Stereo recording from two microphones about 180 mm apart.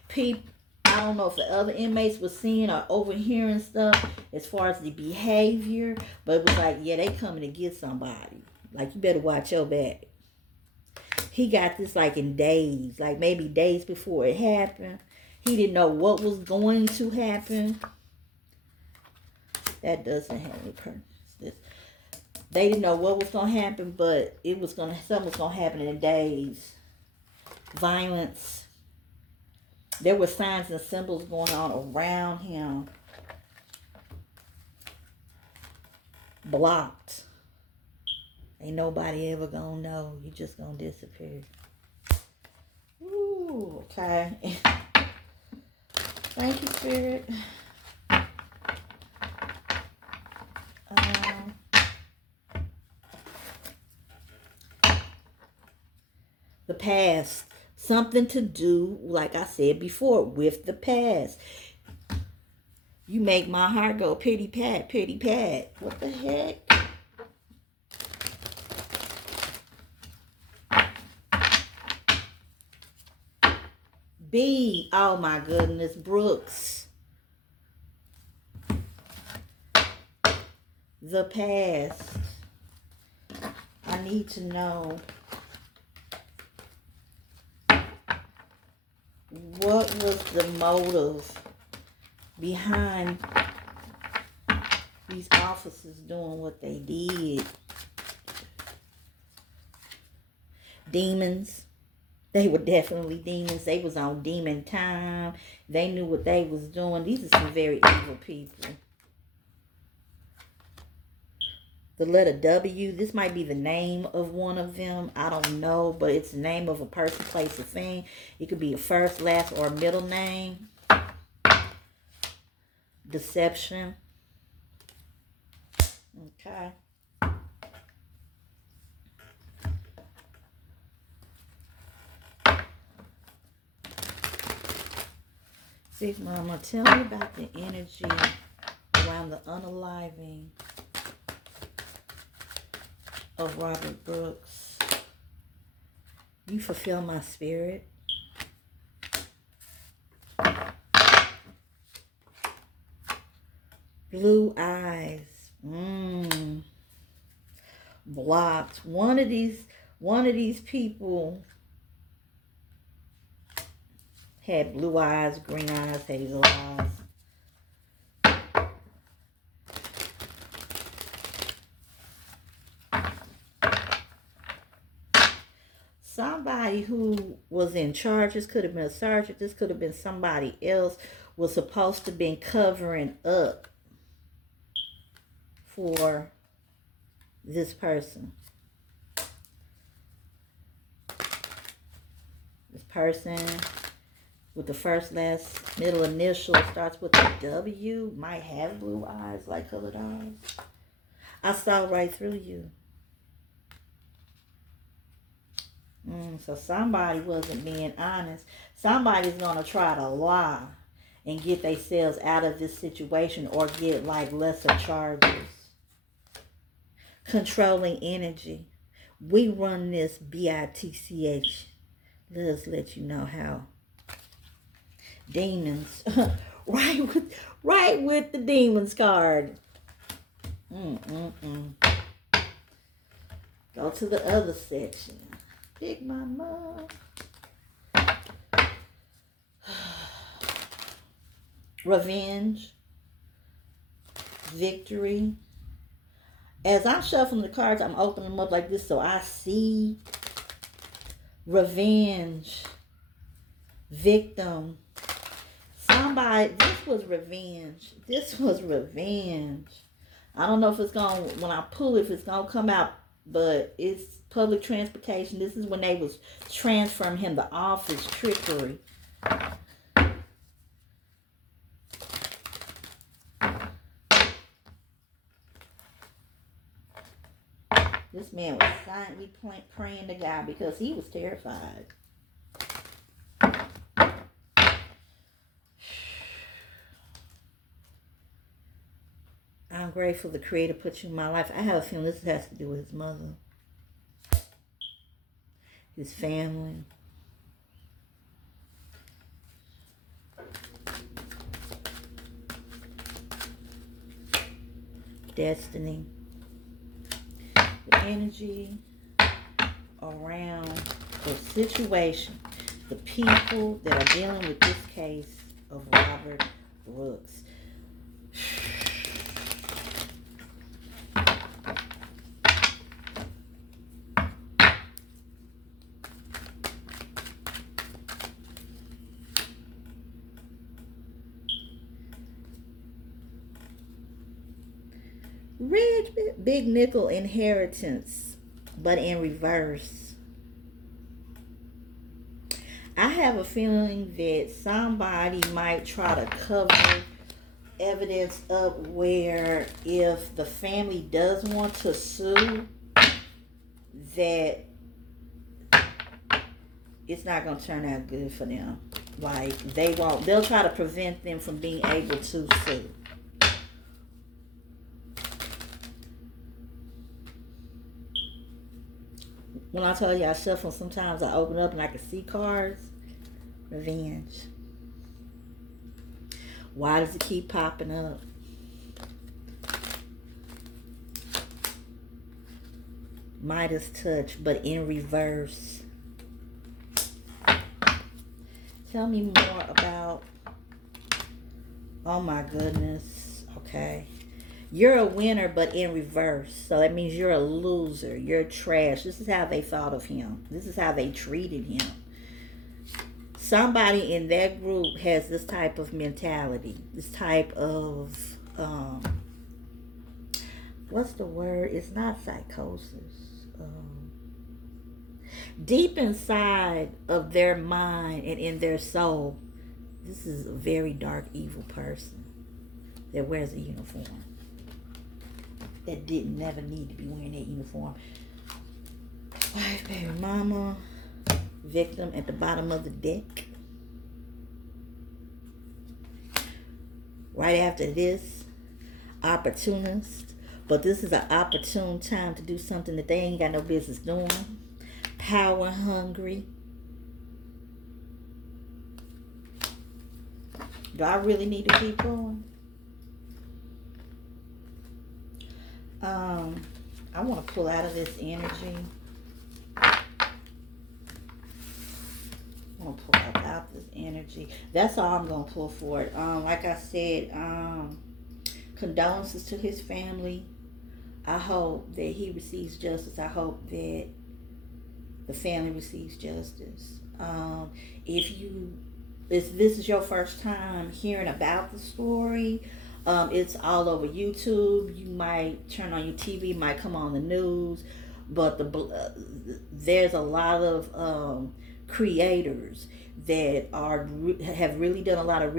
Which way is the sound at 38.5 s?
40° right (ahead or behind).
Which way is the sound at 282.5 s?
20° right (ahead or behind).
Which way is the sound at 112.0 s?
50° right (ahead or behind).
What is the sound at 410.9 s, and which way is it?
Speech, 45° right (ahead or behind).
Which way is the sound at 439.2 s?
50° right (ahead or behind).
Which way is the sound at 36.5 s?
40° right (ahead or behind).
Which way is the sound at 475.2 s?
45° right (ahead or behind).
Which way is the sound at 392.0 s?
40° right (ahead or behind).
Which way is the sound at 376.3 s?
40° right (ahead or behind).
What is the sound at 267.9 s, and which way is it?
Speech, 25° right (ahead or behind).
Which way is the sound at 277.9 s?
25° right (ahead or behind).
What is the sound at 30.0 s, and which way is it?
Speech, 35° right (ahead or behind).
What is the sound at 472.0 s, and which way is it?
Speech, 45° right (ahead or behind).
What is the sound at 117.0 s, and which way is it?
Speech, 25° right (ahead or behind).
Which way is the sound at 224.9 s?
40° right (ahead or behind).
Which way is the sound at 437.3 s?
45° right (ahead or behind).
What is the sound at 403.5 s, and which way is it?
Speech, 45° right (ahead or behind).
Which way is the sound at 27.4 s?
15° right (ahead or behind).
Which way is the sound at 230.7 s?
30° right (ahead or behind).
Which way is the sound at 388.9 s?
40° right (ahead or behind).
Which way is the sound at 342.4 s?
45° right (ahead or behind).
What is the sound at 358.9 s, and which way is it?
Typewriter, 25° right (ahead or behind).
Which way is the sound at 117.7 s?
40° right (ahead or behind).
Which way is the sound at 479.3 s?
45° right (ahead or behind).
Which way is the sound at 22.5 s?
40° right (ahead or behind).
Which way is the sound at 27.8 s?
40° right (ahead or behind).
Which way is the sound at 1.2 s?
35° right (ahead or behind).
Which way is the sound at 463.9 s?
40° right (ahead or behind).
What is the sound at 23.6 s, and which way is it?
Speech, 40° right (ahead or behind).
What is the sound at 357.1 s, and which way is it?
Speech, 45° right (ahead or behind).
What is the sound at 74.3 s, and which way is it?
Speech, 35° right (ahead or behind).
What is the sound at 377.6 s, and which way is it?
Speech, 40° right (ahead or behind).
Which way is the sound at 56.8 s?
40° right (ahead or behind).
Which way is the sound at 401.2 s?
40° right (ahead or behind).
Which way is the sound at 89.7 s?
25° right (ahead or behind).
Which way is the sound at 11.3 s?
45° right (ahead or behind).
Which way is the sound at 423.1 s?
45° right (ahead or behind).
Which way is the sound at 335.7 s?
50° right (ahead or behind).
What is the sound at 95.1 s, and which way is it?
Speech, 30° right (ahead or behind).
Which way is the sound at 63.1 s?
40° right (ahead or behind).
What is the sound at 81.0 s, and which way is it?
Speech, 40° right (ahead or behind).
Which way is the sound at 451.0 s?
40° right (ahead or behind).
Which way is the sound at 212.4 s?
40° right (ahead or behind).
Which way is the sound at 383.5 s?
45° right (ahead or behind).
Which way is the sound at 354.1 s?
40° right (ahead or behind).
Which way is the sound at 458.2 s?
45° right (ahead or behind).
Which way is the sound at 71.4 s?
25° right (ahead or behind).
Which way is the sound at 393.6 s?
45° right (ahead or behind).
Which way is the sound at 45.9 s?
20° right (ahead or behind).